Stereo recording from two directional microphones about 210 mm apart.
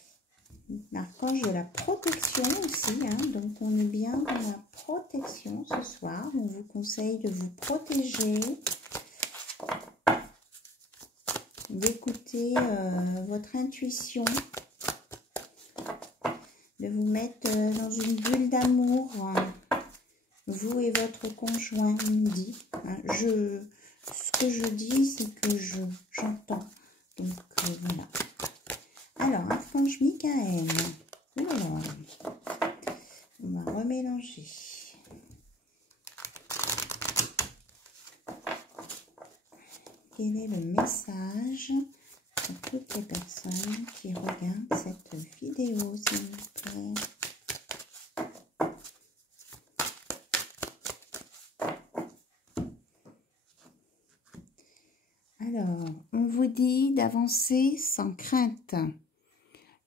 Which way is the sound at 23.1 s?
40° left (ahead or behind).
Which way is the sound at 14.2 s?
10° left (ahead or behind).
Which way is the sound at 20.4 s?
40° left (ahead or behind).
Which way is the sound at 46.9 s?
5° left (ahead or behind).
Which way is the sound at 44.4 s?
40° left (ahead or behind).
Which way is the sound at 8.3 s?
10° left (ahead or behind).